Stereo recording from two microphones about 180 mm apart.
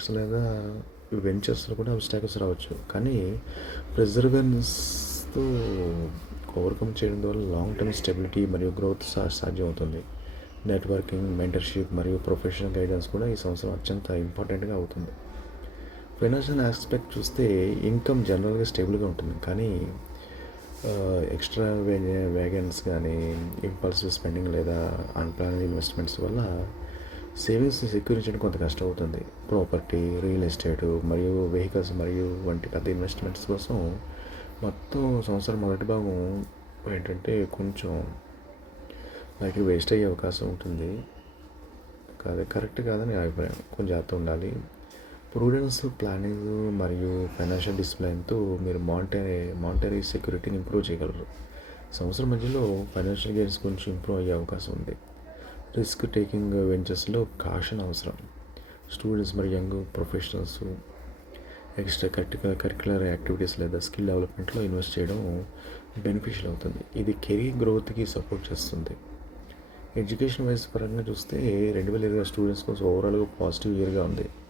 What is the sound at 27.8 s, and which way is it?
Speech, 45° left (ahead or behind).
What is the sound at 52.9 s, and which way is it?
Speech, 40° left (ahead or behind).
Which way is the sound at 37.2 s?
40° left (ahead or behind).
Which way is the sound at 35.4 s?
40° left (ahead or behind).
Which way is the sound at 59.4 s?
45° left (ahead or behind).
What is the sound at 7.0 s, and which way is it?
Speech, 45° left (ahead or behind).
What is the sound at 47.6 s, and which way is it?
Speech, 45° left (ahead or behind).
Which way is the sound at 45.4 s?
45° left (ahead or behind).